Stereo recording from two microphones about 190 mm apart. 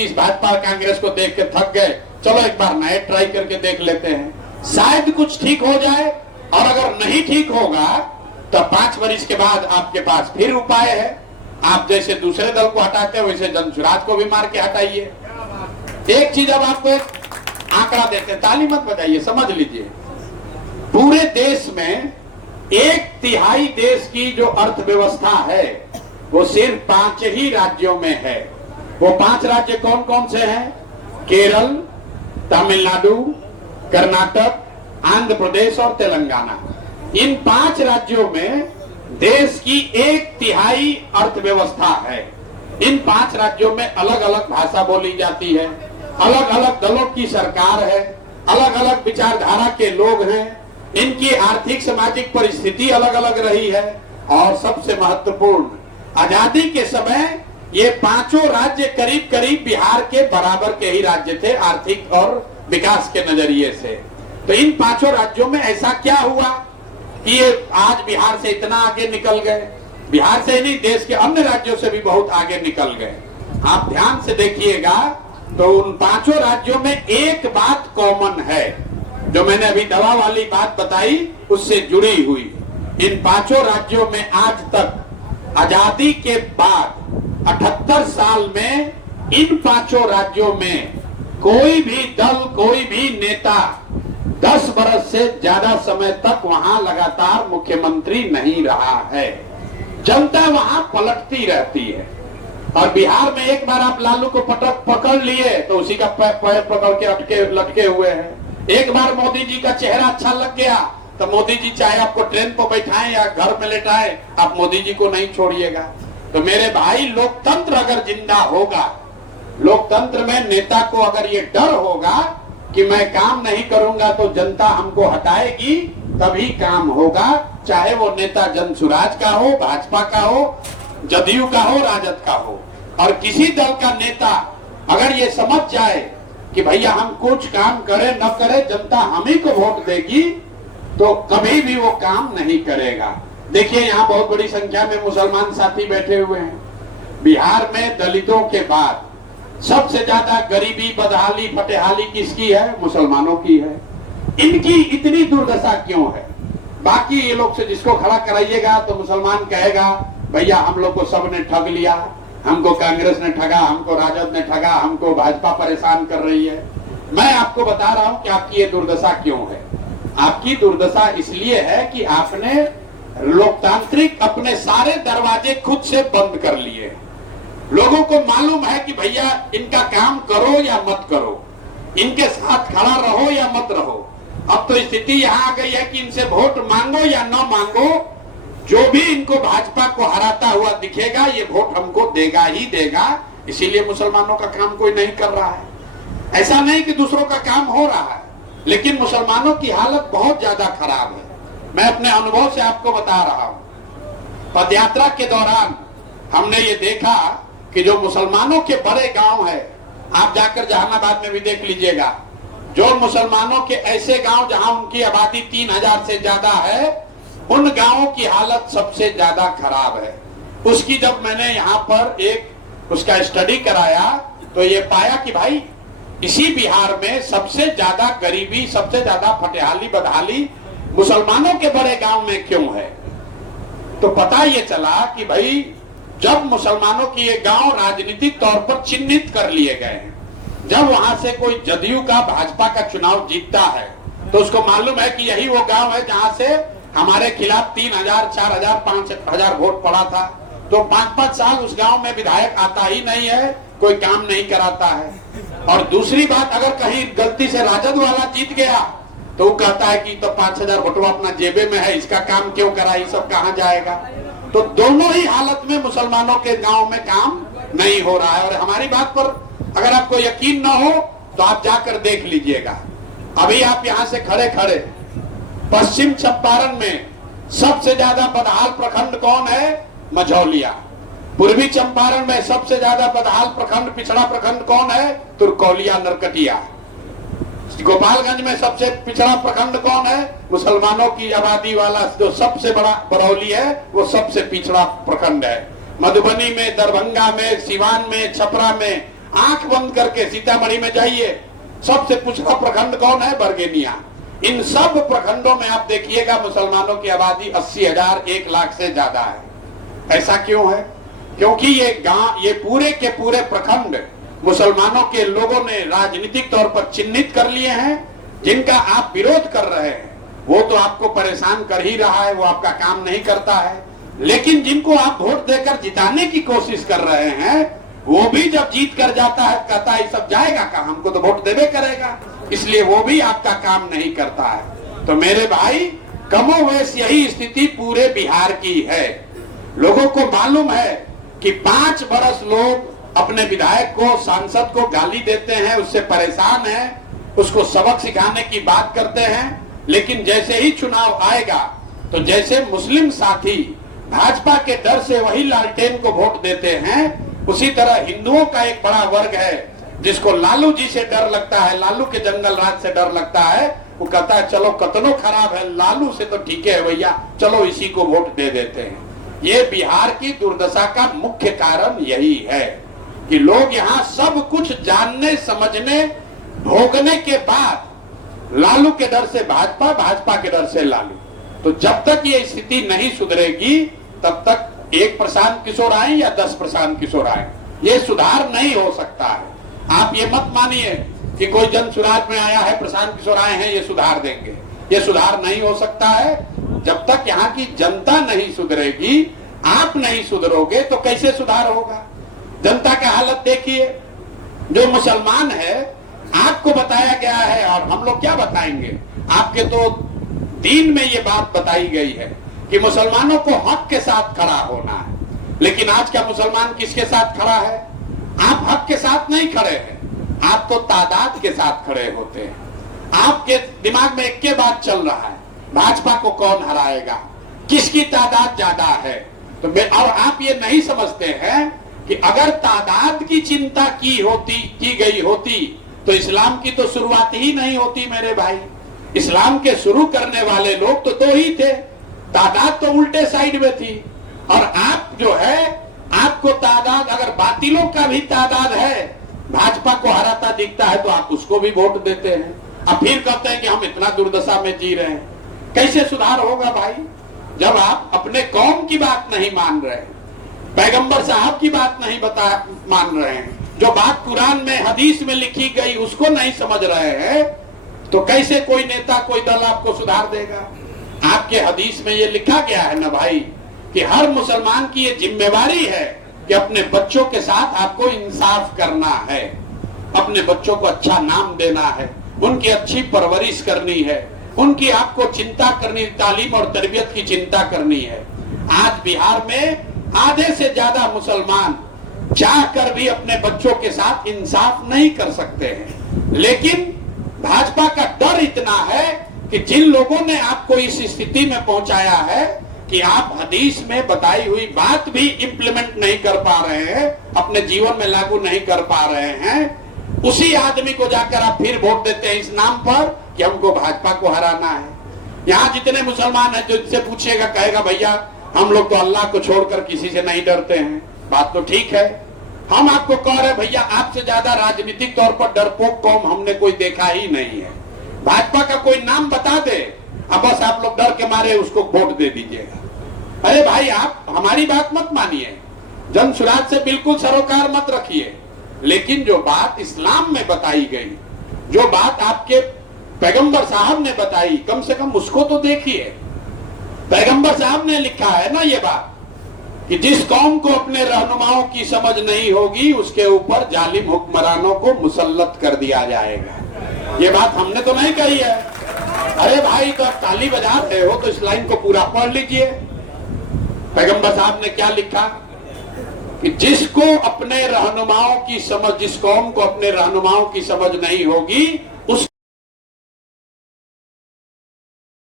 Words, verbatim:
इस भाजपा कांग्रेस को देख के थक गए, चलो एक बार नए ट्राई करके देख लेते हैं, शायद कुछ ठीक हो जाए। और अगर नहीं ठीक होगा तो पांच वर्ष के बाद आपके पास फिर उपाय है। आप जैसे दूसरे दल को हटाते हैं वैसे जनसुराज को भी मार के हटाइए। एक चीज अब आपको एक आंकड़ा देते हैं, ताली मत बजाइए, समझ लीजिए। पूरे देश में एक तिहाई देश की जो अर्थव्यवस्था है वो सिर्फ पांच ही राज्यों में है। वो पांच राज्य कौन कौन से हैं? केरल, तमिलनाडु, कर्नाटक, आंध्र प्रदेश और तेलंगाना। इन पांच राज्यों में देश की एक तिहाई अर्थव्यवस्था है। इन पांच राज्यों में अलग अलग भाषा बोली जाती है, अलग अलग दलों की सरकार है, अलग अलग विचारधारा के लोग हैं, इनकी आर्थिक सामाजिक परिस्थिति अलग अलग रही है। और सबसे महत्वपूर्ण, आजादी के समय ये पांचों राज्य करीब करीब बिहार के बराबर के ही राज्य थे आर्थिक और विकास के नजरिए से। तो इन पांचों राज्यों में ऐसा क्या हुआ कि ये आज बिहार से इतना आगे निकल गए? बिहार से ही नहीं, देश के अन्य राज्यों से भी बहुत आगे निकल गए। आप ध्यान से देखिएगा तो उन पांचों राज्यों में एक बात कॉमन है, जो मैंने अभी दवा वाली बात बताई उससे जुड़ी हुई। इन पांचों राज्यों में आज तक आजादी के बाद अठहत्तर साल में इन पांचों राज्यों में कोई भी दल, कोई भी नेता दस बरस से ज्यादा समय तक वहां लगातार मुख्यमंत्री नहीं रहा है। जनता वहां पलटती रहती है। और बिहार में एक बार आप लालू को पटक पकड़ लिए तो उसी का पैर पकड़ के अटके लटके हुए हैं। एक बार मोदी जी का चेहरा अच्छा लग गया तो मोदी जी चाहे आपको ट्रेन पर बैठाएं या घर में लेटाएं, आप मोदी जी को नहीं छोड़िएगा। तो मेरे भाई, लोकतंत्र अगर जिंदा होगा, लोकतंत्र में नेता को अगर ये डर होगा कि मैं काम नहीं करूंगा तो जनता हमको हटाएगी, तभी काम होगा। चाहे वो नेता जनसुराज का हो, भाजपा का हो, जदयू का हो, राजद का हो। और किसी दल का नेता अगर ये समझ जाए कि भैया हम कुछ काम करे न करे जनता हम ही को वोट देगी, तो कभी भी वो काम नहीं करेगा। देखिए, यहाँ बहुत बड़ी संख्या में मुसलमान साथी बैठे हुए हैं। बिहार में दलितों के बाद सबसे ज्यादा गरीबी, बदहाली, फटेहाली किसकी है? मुसलमानों की है। इनकी इतनी दुर्दशा क्यों है? बाकी ये लोग से जिसको खड़ा कराइएगा तो मुसलमान कहेगा भैया हम लोग को सब ने ठग लिया, हमको कांग्रेस ने ठगा, हमको राजद ने ठगा, हमको भाजपा परेशान कर रही है। मैं आपको बता रहा हूं कि आपकी ये दुर्दशा क्यों है। आपकी दुर्दशा इसलिए है कि आपने लोकतांत्रिक अपने सारे दरवाजे खुद से बंद कर लिए। लोगों को मालूम है कि भैया इनका काम करो या मत करो, इनके साथ खड़ा रहो या मत रहो। अब तो स्थिति यहां आ गई है कि इनसे वोट मांगो या न मांगो, जो भी इनको भाजपा को हराता हुआ दिखेगा ये वोट हमको देगा ही देगा। इसीलिए मुसलमानों का काम कोई नहीं कर रहा है। ऐसा नहीं कि दूसरों का काम हो रहा है, लेकिन मुसलमानों की हालत बहुत ज्यादा खराब है। मैं अपने अनुभव से आपको बता रहा हूं। पदयात्रा के दौरान हमने ये देखा कि जो मुसलमानों के बड़े गांव है, आप जाकर जहानाबाद में भी देख लीजिएगा, जो मुसलमानों के ऐसे गांव जहां उनकी आबादी तीन हजार से ज्यादा है, उन गांवों की हालत सबसे ज्यादा खराब है। उसकी जब मैंने यहाँ पर एक उसका स्टडी कराया तो ये पाया कि भाई इसी बिहार में सबसे ज्यादा गरीबी, सबसे ज्यादा फटेहाली बदहाली मुसलमानों के बड़े गांव में क्यों है। तो पता ये चला कि भाई जब मुसलमानों की ये गांव राजनीतिक तौर पर चिन्हित कर लिए गए हैं, जब वहां से कोई जदयू का भाजपा का चुनाव जीतता है तो उसको मालूम है कि यही वो गांव है जहां से हमारे खिलाफ तीन हजार चार हजार पांच हजार वोट पड़ा था। तो पांच पांच साल उस गांव में विधायक आता ही नहीं है, कोई काम नहीं कराता है। और दूसरी बात, अगर कहीं गलती से राजद वाला जीत गया तो वो कहता है कि तो पांच हजार वोटवा अपना जेबे में है, इसका काम क्यों करा, ये सब कहां जाएगा। तो दोनों ही हालत में मुसलमानों के गांव में काम नहीं हो रहा है। और हमारी बात पर अगर आपको यकीन न हो तो आप जाकर देख लीजिएगा। अभी आप यहां से खड़े खड़े पश्चिम चंपारण में सबसे ज्यादा बदहाल प्रखंड कौन है? मझौलिया। पूर्वी चंपारण में सबसे ज्यादा बदहाल प्रखंड, पिछड़ा प्रखंड कौन है? तुर्कौलिया नरकटिया। गोपालगंज में सबसे पिछड़ा प्रखंड कौन है? मुसलमानों की आबादी वाला जो सबसे बड़ा बरौली है, वो सबसे पिछड़ा प्रखंड है। मधुबनी में, दरभंगा में, सिवान में, छपरा में, आंख बंद करके सीतामढ़ी में जाइए, सबसे पिछड़ा प्रखंड कौन है? बरगेनिया। इन सब प्रखंडों में आप देखिएगा मुसलमानों की आबादी अस्सी हजार एक लाख से ज्यादा है। ऐसा क्यों है? क्योंकि ये गांव, ये पूरे के पूरे प्रखंड मुसलमानों के लोगों ने राजनीतिक तौर पर चिन्हित कर लिए हैं। जिनका आप विरोध कर रहे हैं वो तो आपको परेशान कर ही रहा है, वो आपका काम नहीं करता है। लेकिन जिनको आप वोट देकर जिताने की कोशिश कर रहे हैं वो भी जब जीत कर जाता है कहता है सब जाएगा कहां, हमको तो वोट देवे करेगा, इसलिए वो भी आपका काम नहीं करता है। तो मेरे भाई कमोवेश यही स्थिति पूरे बिहार की है। लोगों को मालूम है कि पांच बरस लोग अपने विधायक को, सांसद को गाली देते हैं, उससे परेशान है, उसको सबक सिखाने की बात करते हैं। लेकिन जैसे ही चुनाव आएगा तो जैसे मुस्लिम साथी भाजपा के डर से वही लालटेन को वोट देते हैं, उसी तरह हिंदुओं का एक बड़ा वर्ग है जिसको लालू जी से डर लगता है, लालू के जंगल राज से डर लगता है। वो कहता है चलो कतनो खराब है लालू से तो ठीक है भैया, चलो इसी को वोट दे देते हैं। ये बिहार की दुर्दशा का मुख्य कारण यही है कि लोग यहाँ सब कुछ जानने, समझने, भोगने के बाद लालू के डर से भाजपा, भाजपा के डर से लालू। तो जब तक ये स्थिति नहीं सुधरेगी तब तक एक प्रशांत किशोर आए या दस प्रशांत किशोर आए, ये सुधार नहीं हो सकता है। आप ये मत मानिए कि कोई जन सुराज में आया है, प्रशांत किशोर आए हैं, ये सुधार देंगे। ये सुधार नहीं हो सकता है जब तक यहाँ की जनता नहीं सुधरेगी। आप नहीं सुधरोगे तो कैसे सुधार होगा? जनता का हालत देखिए। जो मुसलमान है आपको बताया गया है, और हम लोग क्या बताएंगे, आपके तो दीन में ये बात बताई गई है कि मुसलमानों को हक के साथ खड़ा होना है। लेकिन आज का मुसलमान किसके साथ खड़ा है? आप हक के साथ नहीं खड़े हैं, आप तो तादाद के साथ खड़े होते हैं। आपके दिमाग में एक के बात चल रहा है, भाजपा को कौन हराएगा, किसकी तादाद ज्यादा है। तो और आप ये नहीं समझते हैं कि अगर तादाद की चिंता की होती की गई होती तो इस्लाम की तो शुरुआत ही नहीं होती मेरे भाई। इस्लाम के शुरू करने वाले लोग तो दो ही थे, तादाद तो उल्टे साइड में थी। और आप जो है, आपको तादाद, अगर बातिलों का भी तादाद है, भाजपा को हराता दिखता है तो आप उसको भी वोट देते हैं। अब फिर कहते हैं कि हम इतना दुर्दशा में जी रहे हैं। कैसे सुधार होगा भाई जब आप अपने कौम की बात नहीं मान रहे, पैगंबर साहब की बात नहीं बता मान रहे हैं, जो बात कुरान में, हदीस में लिखी गई उसको नहीं समझ रहे हैं, तो कैसे कोई नेता, कोई दल आपको सुधार देगा? आपके हदीस में ये लिखा गया है ना भाई कि हर मुसलमान की ये जिम्मेवारी है कि अपने बच्चों के साथ आपको इंसाफ करना है, अपने बच्चों को अच्छा नाम देना है, उनकी अच्छी परवरिश करनी है, उनकी आपको चिंता करनी, तालीम और तरबियत की चिंता करनी है। आज बिहार में आधे से ज्यादा मुसलमान चाह कर भी अपने बच्चों के साथ इंसाफ नहीं कर सकते हैं। लेकिन भाजपा का डर इतना है कि जिन लोगों ने आपको इस स्थिति में पहुंचाया है कि आप हदीस में बताई हुई बात भी इंप्लीमेंट नहीं कर पा रहे हैं, अपने जीवन में लागू नहीं कर पा रहे हैं, उसी आदमी को जाकर आप फिर वोट देते हैं इस नाम पर कि हमको भाजपा को हराना है। यहाँ जितने मुसलमान हैं जो इससे पूछेगा कहेगा भैया हम लोग तो अल्लाह को छोड़कर किसी से नहीं डरते हैं। बात तो ठीक है, हम आपको कह रहे भैया आपसे ज्यादा राजनीतिक तौर पर डरपोक कौम हमने कोई देखा ही नहीं है। भाजपा का कोई नाम बता दे, अब बस आप लोग डर के मारे उसको वोट दे दीजिएगा। अरे भाई आप हमारी बात मत मानिए, जन सुराज से बिल्कुल सरोकार मत रखिए, लेकिन जो बात इस्लाम में बताई गई, जो बात आपके पैगंबर साहब ने बताई, कम से कम उसको तो देखिए। पैगंबर साहब ने लिखा है ना ये बात कि जिस कौम को अपने रहनुमाओं की समझ नहीं होगी उसके ऊपर जालिम हुक्मरानों को मुसल्लत कर दिया जाएगा। ये बात हमने तो नहीं कही है। अरे भाई तो आप ताली बजाते हो तो इस लाइन को पूरा पढ़ लीजिए। पैगंबर साहब ने क्या लिखा कि जिसको अपने रहनुमाओं की समझ, जिस कौम को अपने रहनुमाओं की समझ नहीं होगी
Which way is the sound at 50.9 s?
45° right (ahead or behind).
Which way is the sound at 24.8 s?
45° right (ahead or behind).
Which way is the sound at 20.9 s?
45° right (ahead or behind).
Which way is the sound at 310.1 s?
45° right (ahead or behind).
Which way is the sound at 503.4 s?
45° right (ahead or behind).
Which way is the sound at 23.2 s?
45° right (ahead or behind).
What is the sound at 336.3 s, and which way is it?
Speech, 45° right (ahead or behind).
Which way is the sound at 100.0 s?
45° right (ahead or behind).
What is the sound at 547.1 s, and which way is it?
Speech, 45° right (ahead or behind).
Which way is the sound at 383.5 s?
45° right (ahead or behind).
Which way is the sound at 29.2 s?
45° right (ahead or behind).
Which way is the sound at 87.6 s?
45° right (ahead or behind).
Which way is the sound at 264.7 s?
45° right (ahead or behind).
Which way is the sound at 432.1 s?
45° right (ahead or behind).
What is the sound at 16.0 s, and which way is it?
A man's voice, 45° right (ahead or behind).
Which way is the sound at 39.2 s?
45° right (ahead or behind).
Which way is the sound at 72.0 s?
45° right (ahead or behind).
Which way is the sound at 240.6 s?
50° right (ahead or behind).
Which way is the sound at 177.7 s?
45° right (ahead or behind).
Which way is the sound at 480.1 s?
45° right (ahead or behind).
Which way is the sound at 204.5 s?
45° right (ahead or behind).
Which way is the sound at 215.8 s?
45° right (ahead or behind).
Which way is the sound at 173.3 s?
45° right (ahead or behind).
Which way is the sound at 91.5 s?
45° right (ahead or behind).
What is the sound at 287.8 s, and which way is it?
Speech, 45° right (ahead or behind).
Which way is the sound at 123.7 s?
45° right (ahead or behind).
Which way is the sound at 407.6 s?
45° right (ahead or behind).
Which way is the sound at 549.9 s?
45° right (ahead or behind).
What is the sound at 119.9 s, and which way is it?
Speech, 45° right (ahead or behind).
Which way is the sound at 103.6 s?
45° right (ahead or behind).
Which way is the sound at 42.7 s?
45° right (ahead or behind).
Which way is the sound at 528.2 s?
50° right (ahead or behind).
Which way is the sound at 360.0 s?
45° right (ahead or behind).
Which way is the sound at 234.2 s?
45° right (ahead or behind).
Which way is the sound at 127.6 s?
45° right (ahead or behind).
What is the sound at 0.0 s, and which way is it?
A man's voice, 45° right (ahead or behind).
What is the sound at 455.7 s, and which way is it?
Speech, 45° right (ahead or behind).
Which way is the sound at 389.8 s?
45° right (ahead or behind).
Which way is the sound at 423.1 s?
45° right (ahead or behind).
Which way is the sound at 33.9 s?
45° right (ahead or behind).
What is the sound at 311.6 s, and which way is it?
A man's voice, 45° right (ahead or behind).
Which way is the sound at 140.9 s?
45° right (ahead or behind).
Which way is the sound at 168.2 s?
45° right (ahead or behind).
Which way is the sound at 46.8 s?
50° right (ahead or behind).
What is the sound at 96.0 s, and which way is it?
Speech, 45° right (ahead or behind).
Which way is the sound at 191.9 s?
50° right (ahead or behind).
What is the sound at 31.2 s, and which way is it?
A man's voice, 50° right (ahead or behind).